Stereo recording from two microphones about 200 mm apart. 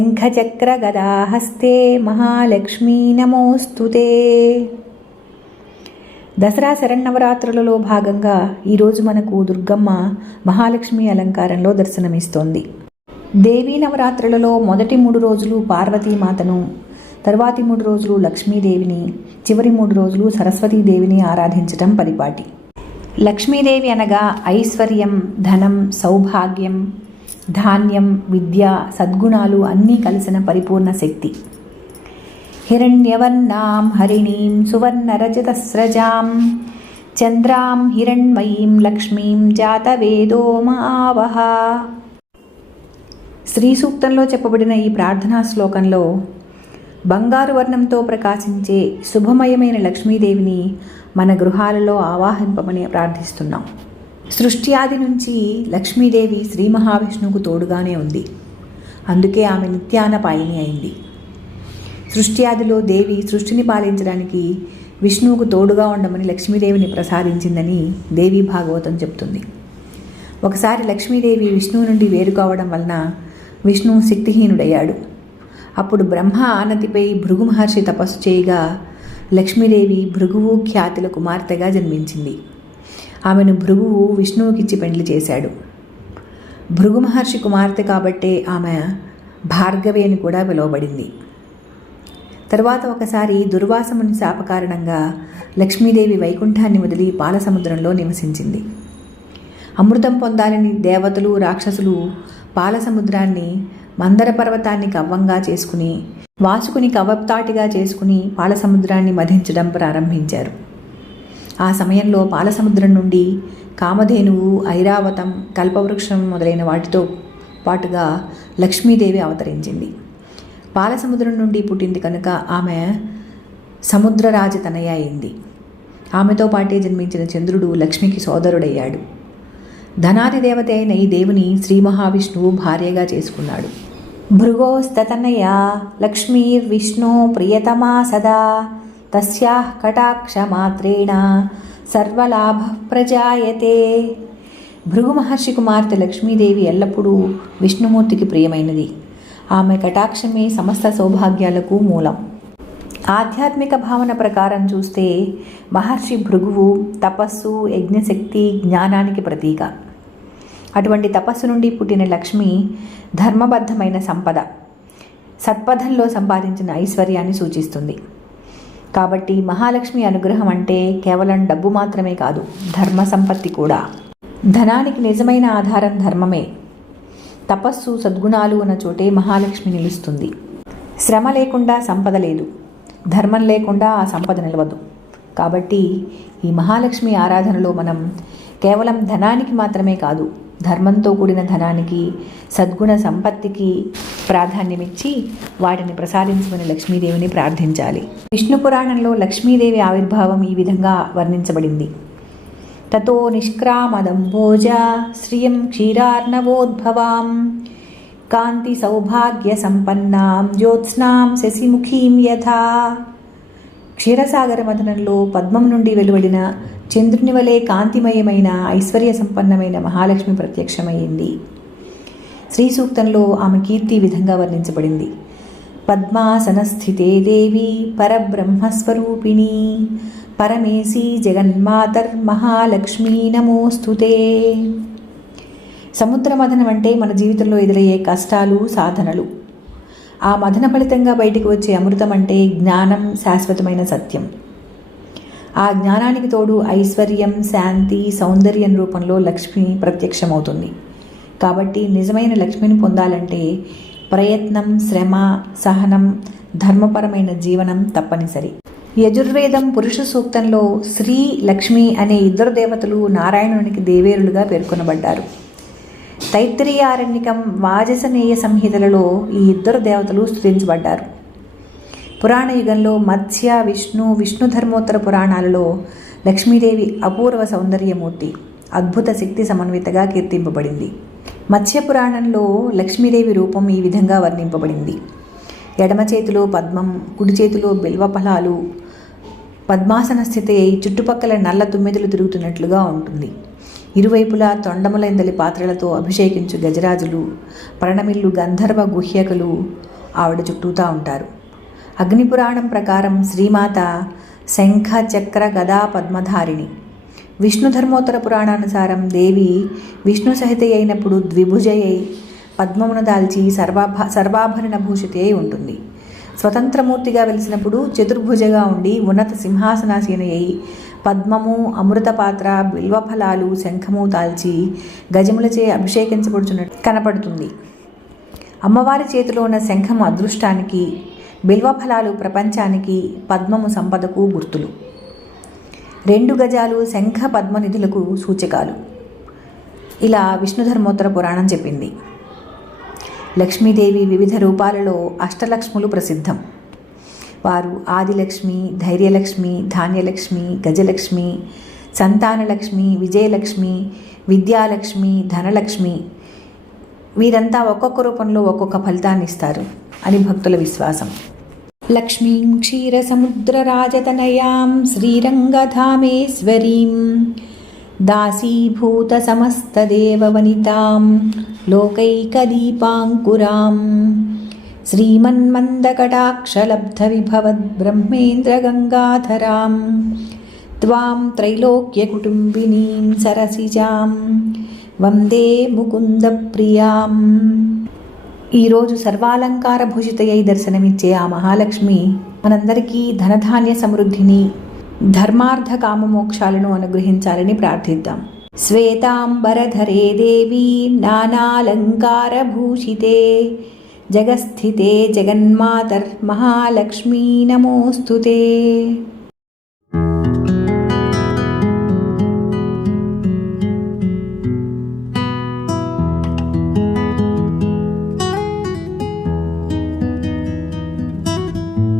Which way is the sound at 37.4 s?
15° right (ahead or behind).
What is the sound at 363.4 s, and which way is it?
Music, 25° left (ahead or behind).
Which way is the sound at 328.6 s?
10° left (ahead or behind).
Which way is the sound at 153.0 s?
10° left (ahead or behind).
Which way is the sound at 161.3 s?
15° left (ahead or behind).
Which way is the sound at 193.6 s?
50° left (ahead or behind).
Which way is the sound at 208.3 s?
10° left (ahead or behind).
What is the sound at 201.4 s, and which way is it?
A woman's voice, 10° left (ahead or behind).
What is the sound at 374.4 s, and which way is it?
Music, 20° left (ahead or behind).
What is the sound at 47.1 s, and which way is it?
A woman's voice, 10° left (ahead or behind).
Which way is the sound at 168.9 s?
15° left (ahead or behind).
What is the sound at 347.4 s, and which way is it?
A woman's voice, 15° left (ahead or behind).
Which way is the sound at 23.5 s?
5° left (ahead or behind).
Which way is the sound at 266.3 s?
10° left (ahead or behind).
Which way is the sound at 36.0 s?
15° right (ahead or behind).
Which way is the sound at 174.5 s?
20° left (ahead or behind).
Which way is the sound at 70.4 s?
10° left (ahead or behind).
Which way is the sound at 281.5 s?
10° left (ahead or behind).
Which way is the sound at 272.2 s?
10° left (ahead or behind).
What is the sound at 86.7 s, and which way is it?
A woman's voice, 15° left (ahead or behind).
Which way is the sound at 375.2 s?
20° left (ahead or behind).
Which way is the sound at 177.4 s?
20° left (ahead or behind).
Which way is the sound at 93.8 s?
15° left (ahead or behind).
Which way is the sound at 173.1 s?
10° right (ahead or behind).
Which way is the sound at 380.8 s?
20° left (ahead or behind).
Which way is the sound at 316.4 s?
15° left (ahead or behind).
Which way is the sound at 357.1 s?
20° left (ahead or behind).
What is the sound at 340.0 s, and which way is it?
A woman's voice, 20° left (ahead or behind).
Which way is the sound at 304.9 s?
15° left (ahead or behind).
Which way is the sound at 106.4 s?
5° left (ahead or behind).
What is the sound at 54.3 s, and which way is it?
A woman's voice, 5° left (ahead or behind).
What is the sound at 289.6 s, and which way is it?
A woman's voice, 20° left (ahead or behind).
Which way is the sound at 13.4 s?
10° left (ahead or behind).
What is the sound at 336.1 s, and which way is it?
A woman's voice, 15° left (ahead or behind).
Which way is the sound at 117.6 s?
15° left (ahead or behind).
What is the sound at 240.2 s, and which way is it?
A woman's voice, 20° left (ahead or behind).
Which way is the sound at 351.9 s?
15° left (ahead or behind).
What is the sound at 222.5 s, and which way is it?
Music, 15° left (ahead or behind).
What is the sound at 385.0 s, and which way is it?
Speech, 25° left (ahead or behind).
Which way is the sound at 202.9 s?
5° left (ahead or behind).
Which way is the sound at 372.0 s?
20° left (ahead or behind).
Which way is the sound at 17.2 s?
10° left (ahead or behind).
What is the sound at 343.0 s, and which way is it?
A woman's voice, 15° left (ahead or behind).